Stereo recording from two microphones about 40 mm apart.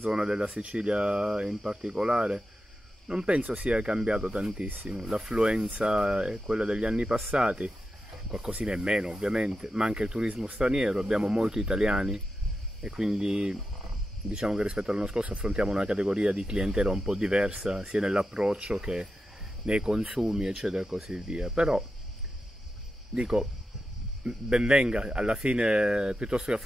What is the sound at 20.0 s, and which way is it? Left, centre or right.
Speech, centre.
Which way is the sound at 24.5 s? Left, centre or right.
Right.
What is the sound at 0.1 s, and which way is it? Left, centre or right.
Speech, right.